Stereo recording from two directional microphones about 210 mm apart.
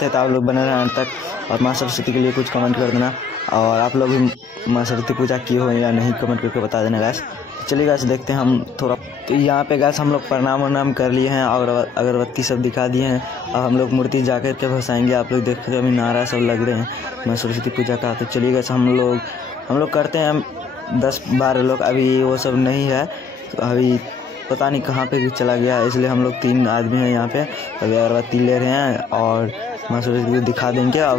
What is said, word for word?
है तो आप लोग बने रहें अंत तक। और माँ सरस्वती के लिए कुछ कमेंट कर देना, और आप लोग भी माँ सरस्वती पूजा किए हो या नहीं कमेंट करके बता देना गैस। तो चलिए गैस देखते हैं हम थोड़ा। तो यहाँ पे गैस हम लोग प्रणाम वनाम कर लिए हैं और अगरबत्ती सब दिखा दिए हैं। अब हम लोग मूर्ति जाकर के भसाएंगे। आप लोग देखते अभी नारा सब लग रहे हैं माँ सरस्वती पूजा का। तो चलिए गैस हम लोग हम लोग करते हैं दस बारह लोग, अभी वो सब नहीं है। तो अभी पता नहीं कहाँ पे चला गया, इसलिए हम लोग तीन आदमी हैं यहाँ पे। अभी अगरबत्ती ले रहे हैं और माँ सरस्वती को दिखा देंगे।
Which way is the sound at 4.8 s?
15° left (ahead or behind).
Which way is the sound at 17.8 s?
15° left (ahead or behind).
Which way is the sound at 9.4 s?
20° left (ahead or behind).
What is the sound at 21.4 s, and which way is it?
Speech, 15° left (ahead or behind).